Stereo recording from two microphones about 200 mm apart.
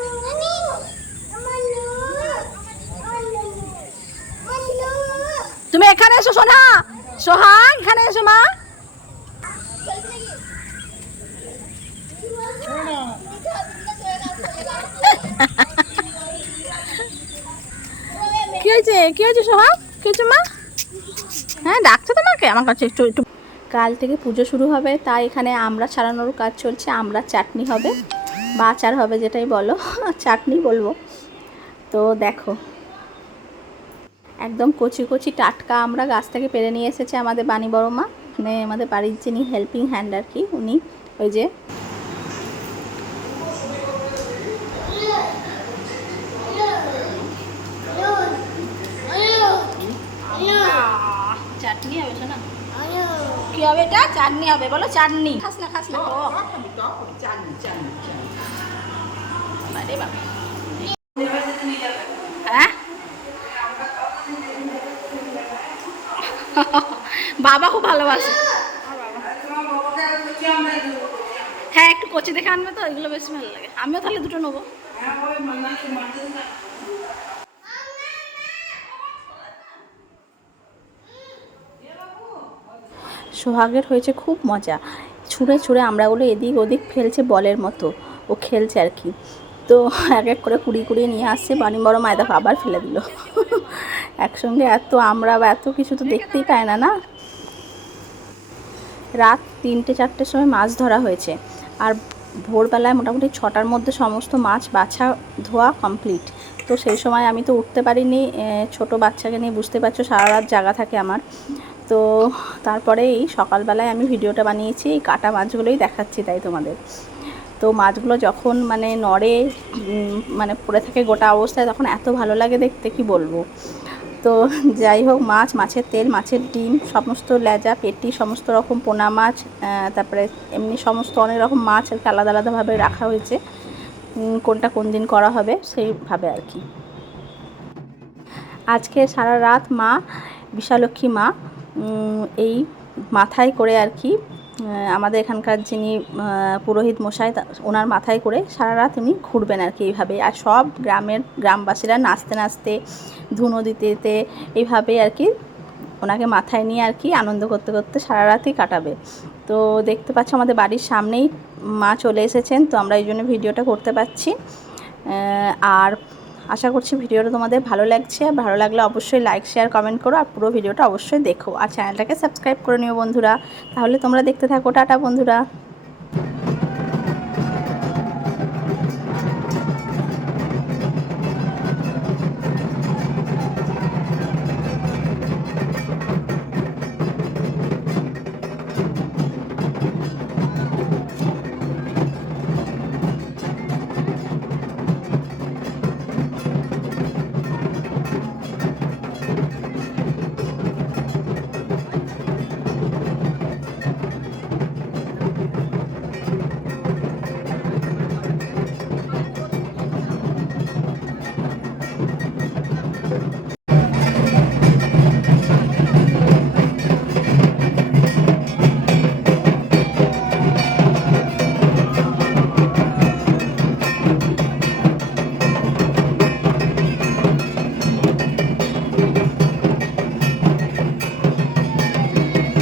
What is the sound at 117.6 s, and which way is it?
A woman's voice, 5° right (ahead or behind).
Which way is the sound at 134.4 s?
Centre (ahead or behind).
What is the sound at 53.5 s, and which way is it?
A woman's voice, 5° left (ahead or behind).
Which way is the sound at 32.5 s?
10° right (ahead or behind).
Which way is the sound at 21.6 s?
Centre (ahead or behind).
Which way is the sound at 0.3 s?
Centre (ahead or behind).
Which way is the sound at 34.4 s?
5° right (ahead or behind).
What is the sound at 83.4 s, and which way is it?
A woman's voice, 5° right (ahead or behind).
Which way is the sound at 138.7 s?
5° right (ahead or behind).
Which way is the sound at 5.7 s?
15° left (ahead or behind).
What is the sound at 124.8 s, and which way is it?
A woman's voice, 10° right (ahead or behind).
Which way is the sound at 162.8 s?
Centre (ahead or behind).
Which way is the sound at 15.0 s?
15° left (ahead or behind).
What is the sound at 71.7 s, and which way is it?
A woman's voice, 5° left (ahead or behind).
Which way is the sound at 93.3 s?
5° right (ahead or behind).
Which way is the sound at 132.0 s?
5° right (ahead or behind).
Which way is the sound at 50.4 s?
30° left (ahead or behind).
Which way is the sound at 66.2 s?
10° left (ahead or behind).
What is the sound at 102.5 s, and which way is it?
A woman's voice, centre (ahead or behind).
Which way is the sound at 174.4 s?
10° left (ahead or behind).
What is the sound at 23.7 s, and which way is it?
A woman's voice, 5° right (ahead or behind).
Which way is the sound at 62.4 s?
10° left (ahead or behind).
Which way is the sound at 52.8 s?
25° left (ahead or behind).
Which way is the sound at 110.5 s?
5° right (ahead or behind).